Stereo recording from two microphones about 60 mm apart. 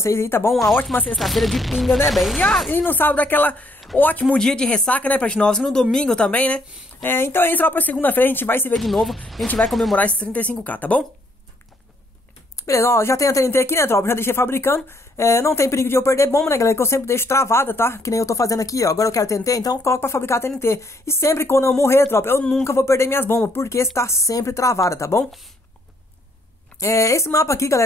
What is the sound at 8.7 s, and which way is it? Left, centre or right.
Speech, centre.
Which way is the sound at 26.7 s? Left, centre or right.
Left.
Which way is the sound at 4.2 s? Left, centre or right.
Centre.